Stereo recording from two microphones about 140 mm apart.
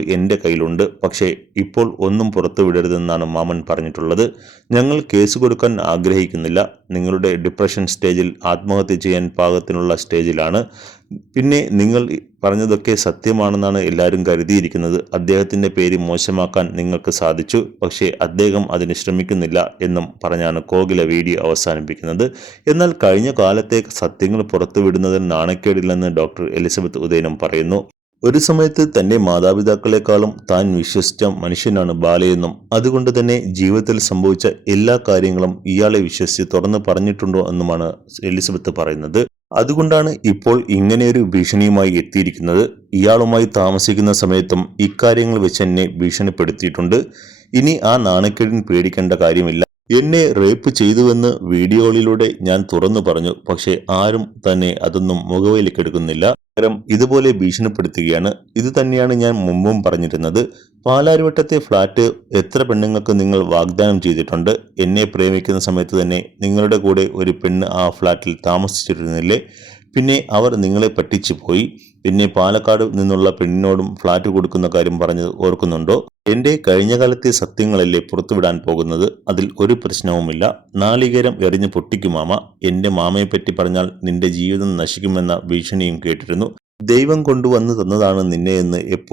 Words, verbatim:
എൻ്റെ കയ്യിലുണ്ട്, പക്ഷേ ഇപ്പോൾ ഒന്നും പുറത്തു വിടരുതെന്നാണ് മാമൻ പറഞ്ഞിട്ടുള്ളത്. ഞങ്ങൾ കേസ് കൊടുക്കാൻ ആഗ്രഹിക്കുന്നില്ല. നിങ്ങളുടെ ഡിപ്രഷൻ സ്റ്റേജിൽ ആത്മഹത്യ ചെയ്യാൻ പാകത്തിനുള്ള സ്റ്റേജിലാണ്. പിന്നെ നിങ്ങൾ പറഞ്ഞതൊക്കെ സത്യമാണെന്നാണ് എല്ലാവരും കരുതിയിരിക്കുന്നത്. അദ്ദേഹത്തിൻ്റെ പേര് മോശമാക്കാൻ നിങ്ങൾക്ക് സാധിച്ചു, പക്ഷേ അദ്ദേഹം അതിന് ശ്രമിക്കുന്നില്ല എന്നും പറഞ്ഞാണ് കോകില വീഡിയോ അവസാനിപ്പിക്കുന്നത്. എന്നാൽ കഴിഞ്ഞ കാലത്തെ സത്യങ്ങൾ പുറത്തുവിടുന്നതിൽ നാണക്കേടില്ലെന്ന് ഡോക്ടർ എലിസബത്ത് ഉദയനും പറയുന്നു. ഒരു സമയത്ത് തൻ്റെ മാതാപിതാക്കളെക്കാളും താൻ വിശ്വസിച്ച മനുഷ്യനാണ് ബാലയെന്നും അതുകൊണ്ട് തന്നെ ജീവിതത്തിൽ സംഭവിച്ച എല്ലാ കാര്യങ്ങളും ഇയാളെ വിശ്വസിച്ച് തുറന്ന് പറഞ്ഞിട്ടുണ്ടോ എന്നുമാണ് എലിസബത്ത് പറയുന്നത്. അതുകൊണ്ടാണ് ഇപ്പോൾ ഇങ്ങനെയൊരു ഭീഷണിയുമായി എത്തിയിരിക്കുന്നത്. ഇയാളുമായി താമസിക്കുന്ന സമയത്തും ഇക്കാര്യങ്ങൾ വെച്ച് എന്നെ ഭീഷണിപ്പെടുത്തിയിട്ടുണ്ട്. ഇനി ആ നാണക്കേടിന് പേടിക്കേണ്ട കാര്യമില്ല. എന്നെ റേപ്പ് ചെയ്തുവെന്ന് വീഡിയോകളിലൂടെ ഞാൻ തുറന്നു പറഞ്ഞു, പക്ഷെ ആരും തന്നെ അതൊന്നും മുഖവിലേക്കെടുക്കുന്നില്ല. പകരം ഇതുപോലെ ഭീഷണിപ്പെടുത്തുകയാണ്. ഇത് തന്നെയാണ് ഞാൻ മുമ്പും പറഞ്ഞിരുന്നത്. പാലാരിവട്ടത്തെ ഫ്ലാറ്റ് എത്ര പെണ്ണുങ്ങൾക്ക് നിങ്ങൾ വാഗ്ദാനം ചെയ്തിട്ടുണ്ട്? എന്നെ പ്രേമിക്കുന്ന സമയത്ത് തന്നെ നിങ്ങളുടെ കൂടെ ഒരു പെണ്ണ് ആ ഫ്ലാറ്റിൽ താമസിച്ചിരുന്നില്ലേ? പിന്നെ അവർ നിങ്ങളെ പറ്റിച്ചു പോയി. പിന്നെ പാലക്കാട് നിന്നുള്ള പെണ്ണിനോടും ഫ്ലാറ്റ് കൊടുക്കുന്ന കാര്യം പറഞ്ഞത് ഓർക്കുന്നുണ്ടോ? എൻ്റെ കഴിഞ്ഞകാലത്തെ സത്യങ്ങളല്ലേ പുറത്തുവിടാൻ പോകുന്നത്. അതിൽ ഒരു പ്രശ്നവുമില്ല. നാളികേരം എറിഞ്ഞ് പൊട്ടിക്കും മാമ. എൻ്റെ മാമയെപ്പറ്റി പറഞ്ഞാൽ നിന്റെ ജീവിതം നശിക്കുമെന്ന ഭീഷണിയും കേട്ടിരുന്നു. ദൈവം കൊണ്ടുവന്ന് തന്നതാണ് നിന്നെ എന്ന് എപ്പോൾ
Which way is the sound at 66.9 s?
30° right (ahead or behind).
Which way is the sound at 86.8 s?
25° right (ahead or behind).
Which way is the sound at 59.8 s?
30° right (ahead or behind).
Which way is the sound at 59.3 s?
15° right (ahead or behind).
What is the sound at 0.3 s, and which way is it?
Speech, 25° right (ahead or behind).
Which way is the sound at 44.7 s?
25° right (ahead or behind).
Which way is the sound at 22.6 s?
25° right (ahead or behind).